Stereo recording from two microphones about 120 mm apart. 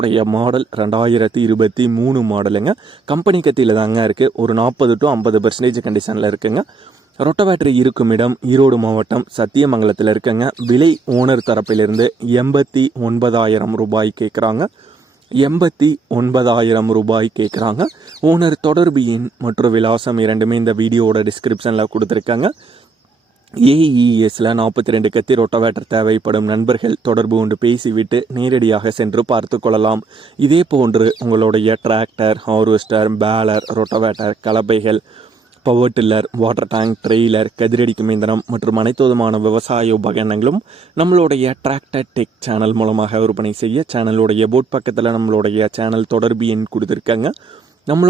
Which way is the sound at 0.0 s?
45° right (ahead or behind).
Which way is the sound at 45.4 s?
50° right (ahead or behind).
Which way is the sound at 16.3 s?
35° right (ahead or behind).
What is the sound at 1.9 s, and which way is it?
Speech, 30° right (ahead or behind).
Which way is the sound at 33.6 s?
40° right (ahead or behind).